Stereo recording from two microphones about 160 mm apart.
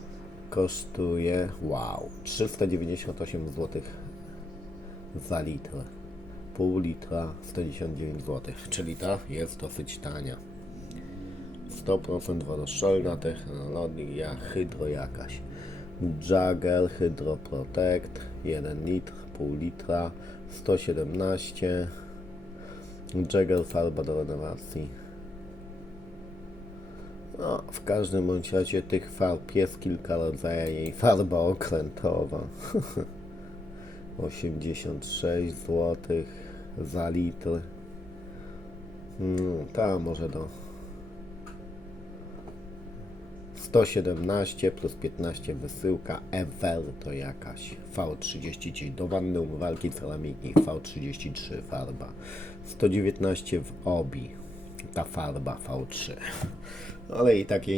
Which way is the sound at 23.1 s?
20° left (ahead or behind).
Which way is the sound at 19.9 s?
20° left (ahead or behind).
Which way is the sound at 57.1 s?
Centre (ahead or behind).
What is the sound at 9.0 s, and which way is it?
Speech, centre (ahead or behind).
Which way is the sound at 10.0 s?
20° left (ahead or behind).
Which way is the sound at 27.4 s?
20° left (ahead or behind).